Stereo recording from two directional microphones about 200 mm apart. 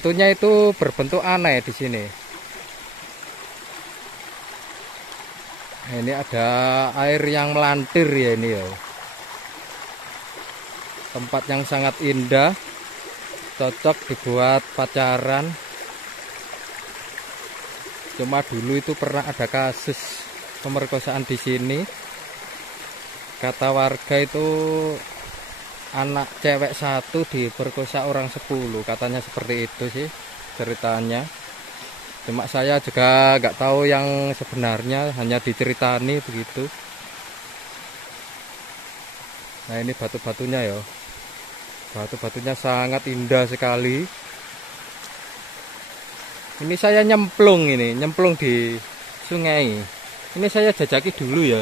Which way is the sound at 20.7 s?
25° right (ahead or behind).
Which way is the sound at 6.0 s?
20° right (ahead or behind).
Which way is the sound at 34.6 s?
20° right (ahead or behind).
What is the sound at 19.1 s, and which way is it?
Speech, 10° right (ahead or behind).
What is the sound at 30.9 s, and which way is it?
Speech, 25° right (ahead or behind).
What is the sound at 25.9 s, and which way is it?
Speech, 20° right (ahead or behind).